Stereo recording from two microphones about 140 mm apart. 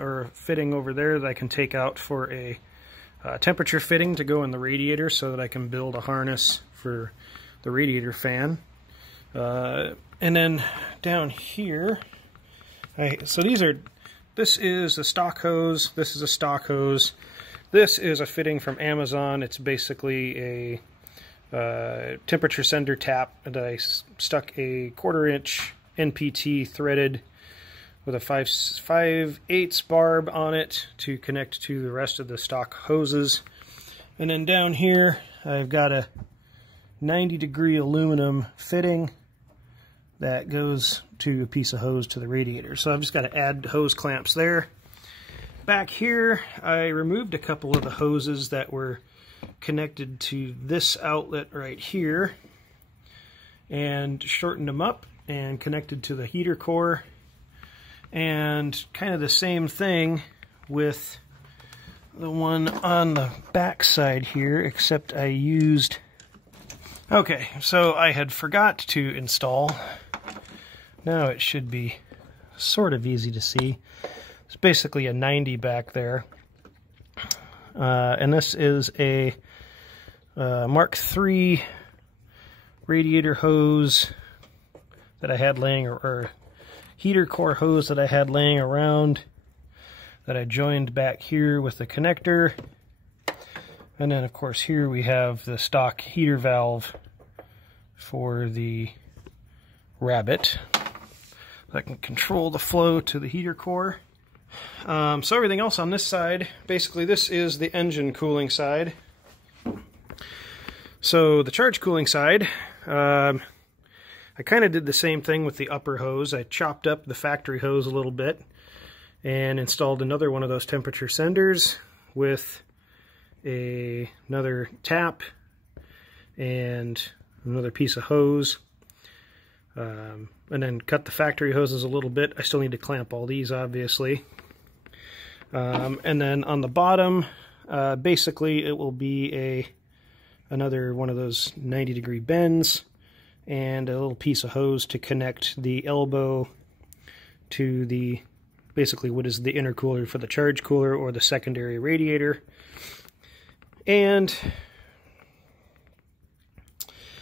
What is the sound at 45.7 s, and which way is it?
Speech, 15° left (ahead or behind).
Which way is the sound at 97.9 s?
25° left (ahead or behind).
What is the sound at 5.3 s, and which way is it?
Speech, 25° right (ahead or behind).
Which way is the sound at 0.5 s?
15° right (ahead or behind).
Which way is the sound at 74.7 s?
10° left (ahead or behind).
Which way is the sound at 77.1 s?
15° left (ahead or behind).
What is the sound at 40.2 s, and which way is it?
Speech, 25° right (ahead or behind).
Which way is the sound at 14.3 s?
40° right (ahead or behind).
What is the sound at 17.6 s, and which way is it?
Speech, 10° right (ahead or behind).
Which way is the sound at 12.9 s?
65° right (ahead or behind).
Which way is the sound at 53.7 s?
15° left (ahead or behind).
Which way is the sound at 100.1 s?
5° left (ahead or behind).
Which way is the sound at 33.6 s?
45° right (ahead or behind).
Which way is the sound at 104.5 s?
5° left (ahead or behind).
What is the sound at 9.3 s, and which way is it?
Speech, 40° right (ahead or behind).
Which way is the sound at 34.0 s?
55° right (ahead or behind).